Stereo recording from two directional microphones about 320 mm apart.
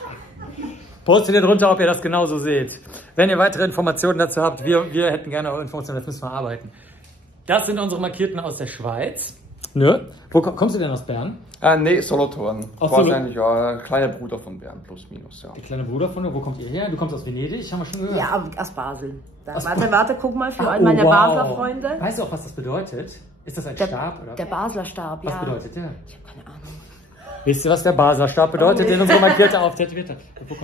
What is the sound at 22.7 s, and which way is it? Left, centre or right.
Speech, centre.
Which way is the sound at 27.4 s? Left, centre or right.
Left.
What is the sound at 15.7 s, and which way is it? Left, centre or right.
A man's voice, centre.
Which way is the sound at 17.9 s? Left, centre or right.
Centre.